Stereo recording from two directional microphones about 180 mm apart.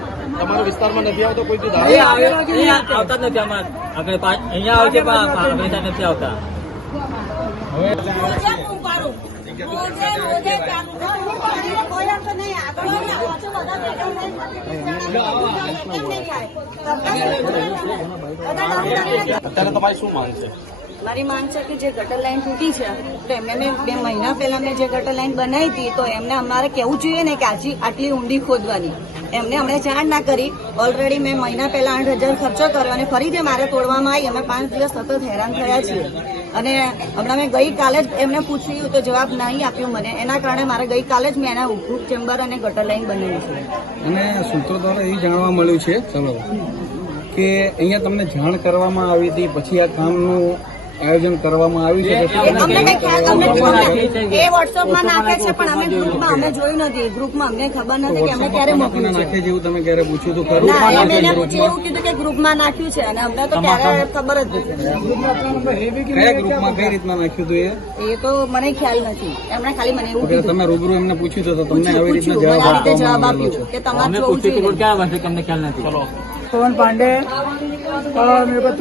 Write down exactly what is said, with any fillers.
તમારા વિસ્તારમાં નથી આવતો કોઈ આવતા જ નથી. અમારે આગળ અહીંયા આવે છે પણ નથી આવતા. અત્યારે તમારી શું માંગ છે? મારી માંગ છે કે જે ગટર લાઈન તૂટી છે તો એમને મેં બે મહિના પહેલા મેં જે ગટર લાઈન બનાવી હતી તો એમને અમારે કેવું જોઈએ ને કે આજે આટલી ઊંડી ખોદવાની. એમને અમને જાણ ના કરી. ઓલરેડી મેં મહિના પહેલા આઠ હજાર ખર્ચો કર્યો અને ફરીથી મારે તોડવામાં આવી. અમે પાંચ દિવસ સતત હેરાન થયા છીએ અને હમણાં મેં ગઈકાલે જ એમને પૂછ્યું તો જવાબ નહીં આપ્યું મને. એના કારણે મારે ગઈકાલે જ મેં એના ગ્રુપ ચેમ્બર અને ગટર લાઈન બનાવી છે. અને સૂત્રો દ્વારા એ જાણવા મળ્યું છે ચલો કે અહીંયા તમને જાણ કરવામાં આવી હતી પછી આ કામનું આયોજન કરવામાં આવ્યું છે. એ વોટ્સઅપમાં નાખે છે પણ અમે ગ્રુપમાં અમે જોયું નથી. ગ્રુપમાં અમને ખબર નથી કે અમે ક્યારે મોકલ્યું નાખે જેવું તમે ક્યારે પૂછ્યું હતું ખરું? મેં પૂછ્યું એવું કીધું કે ગ્રુપમાં નાખ્યું છે અને અમને તો ક્યારે ખબર જ નથી. કયા ગ્રુપમાં કઈ રીતના નાખ્યું હતું એ તો મને ખ્યાલ નથી. એમણે ખાલી મને એવું કીધું. તમે રૂબરૂ એમને પૂછ્યું તો તમને આવી રીતના જવાબ આપ્યો કે તમારે તમને ખ્યાલ નથી. પवन पांडे और मेरे को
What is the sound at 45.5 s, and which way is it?
A man's voice, 60° left (ahead or behind).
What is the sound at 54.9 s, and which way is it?
Speech, 10° left (ahead or behind).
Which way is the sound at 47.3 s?
60° left (ahead or behind).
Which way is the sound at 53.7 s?
30° left (ahead or behind).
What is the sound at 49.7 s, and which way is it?
Speech, 30° left (ahead or behind).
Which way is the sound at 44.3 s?
30° left (ahead or behind).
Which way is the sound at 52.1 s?
5° left (ahead or behind).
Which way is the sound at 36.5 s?
Centre (ahead or behind).